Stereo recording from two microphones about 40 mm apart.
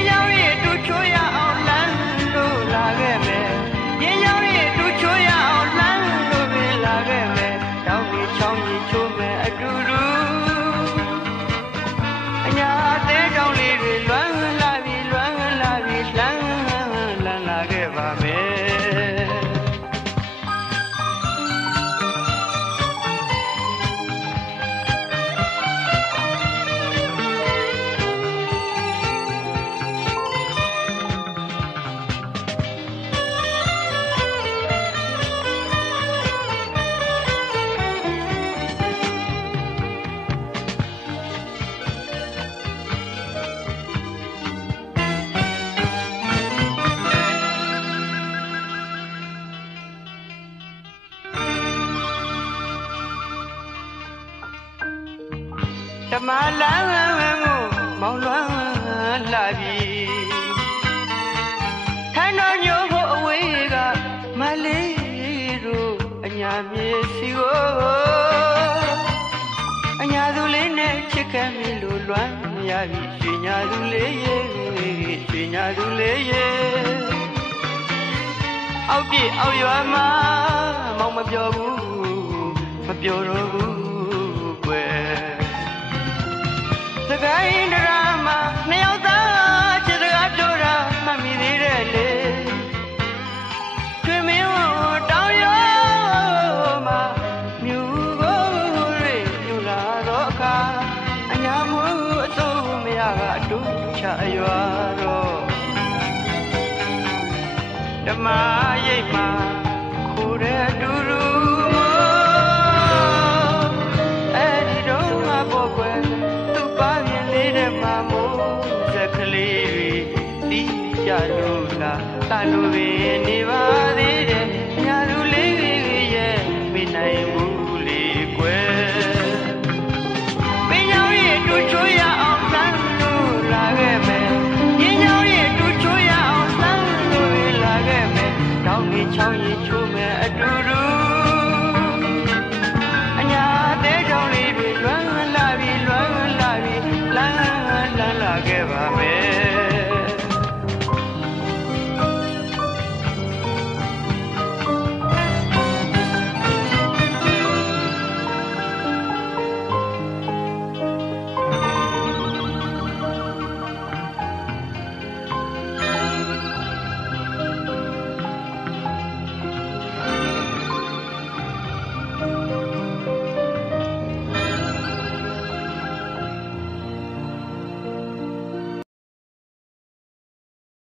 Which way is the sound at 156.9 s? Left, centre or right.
Left.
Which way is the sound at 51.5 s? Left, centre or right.
Left.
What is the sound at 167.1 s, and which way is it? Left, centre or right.
Music, centre.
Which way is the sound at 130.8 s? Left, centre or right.
Centre.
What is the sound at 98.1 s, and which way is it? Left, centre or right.
Music, centre.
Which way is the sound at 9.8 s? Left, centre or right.
Centre.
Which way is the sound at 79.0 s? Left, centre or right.
Left.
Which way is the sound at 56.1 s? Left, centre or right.
Centre.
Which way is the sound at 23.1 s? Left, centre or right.
Left.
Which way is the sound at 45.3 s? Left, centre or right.
Centre.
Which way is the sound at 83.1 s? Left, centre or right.
Centre.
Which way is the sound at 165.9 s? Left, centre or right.
Left.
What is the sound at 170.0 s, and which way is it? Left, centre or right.
Music, centre.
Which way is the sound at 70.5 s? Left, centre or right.
Left.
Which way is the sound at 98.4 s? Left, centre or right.
Left.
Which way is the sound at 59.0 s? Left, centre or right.
Centre.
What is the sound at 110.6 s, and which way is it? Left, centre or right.
Music, centre.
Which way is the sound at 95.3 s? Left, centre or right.
Left.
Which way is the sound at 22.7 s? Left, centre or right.
Centre.